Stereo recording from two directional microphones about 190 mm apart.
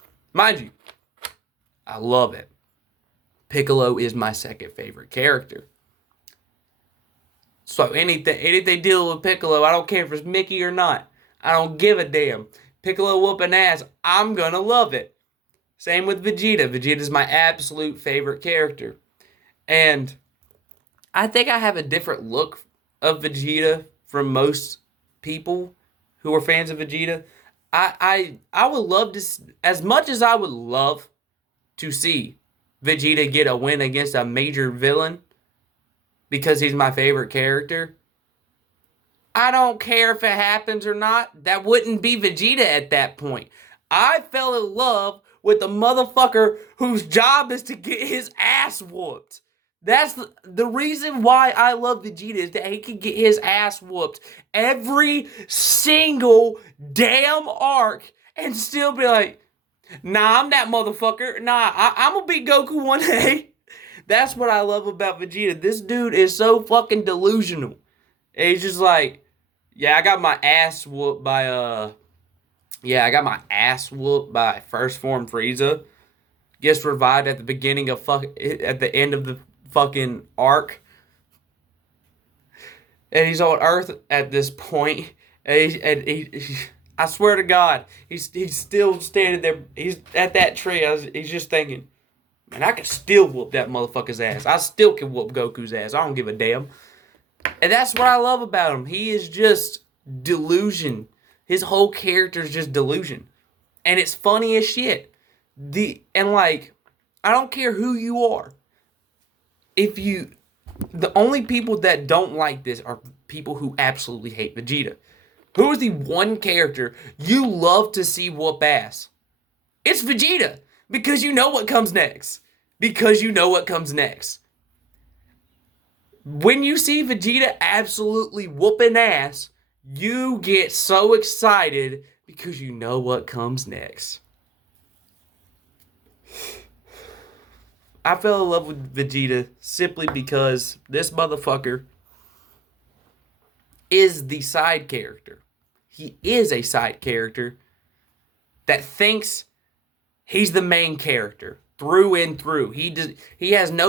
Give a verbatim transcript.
Mind you, I love it. Piccolo is my second favorite character. So anything, anything dealing with Piccolo, I don't care if it's Mickey or not. I don't give a damn. Piccolo whooping ass, I'm gonna love it. Same with Vegeta. Vegeta's my absolute favorite character. And I think I have a different look of Vegeta from most people who are fans of Vegeta. I, I, I would love to, as much as I would love to see Vegeta get a win against a major villain because he's my favorite character, I don't care if it happens or not. That wouldn't be Vegeta at that point. I fell in love with the motherfucker whose job is to get his ass whooped. That's the, the reason why I love Vegeta, is that he can get his ass whooped every single damn arc and still be like, nah, I'm that motherfucker. Nah, I, I'm gonna beat Goku one day. That's what I love about Vegeta. This dude is so fucking delusional. And he's just like, yeah, I got my ass whooped by, uh, yeah, I got my ass whooped by First Form Frieza. Gets revived at the beginning of fuck, at the end of the fucking arc. And he's on Earth at this point. And, he, and he, he, I swear to God, he's he's still standing there. He's at that tree. I was, he's just thinking, man, I can still whoop that motherfucker's ass. I still can whoop Goku's ass. I don't give a damn. And that's what I love about him. He is just delusion. His whole character is just delusion. And it's funny as shit. The and like, I don't care who you are. If you, the only people that don't like this are people who absolutely hate Vegeta. Who is the one character you love to see whoop ass? It's Vegeta. Because you know what comes next. Because you know what comes next. When you see Vegeta absolutely whooping ass, you get so excited because you know what comes next. I fell in love with Vegeta simply because this motherfucker is the side character. He is a side character that thinks he's the main character through and through. He does, he has no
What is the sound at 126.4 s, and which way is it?
Speech, 15° left (ahead or behind).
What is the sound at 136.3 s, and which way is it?
Snort, 15° left (ahead or behind).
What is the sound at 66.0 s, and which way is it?
Speech, 15° left (ahead or behind).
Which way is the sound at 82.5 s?
15° left (ahead or behind).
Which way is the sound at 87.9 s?
15° left (ahead or behind).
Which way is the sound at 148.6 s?
15° left (ahead or behind).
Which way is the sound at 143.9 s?
15° left (ahead or behind).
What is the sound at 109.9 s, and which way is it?
Speech, 15° left (ahead or behind).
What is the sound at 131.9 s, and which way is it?
Speech, 15° left (ahead or behind).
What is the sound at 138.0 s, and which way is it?
Speech, 15° left (ahead or behind).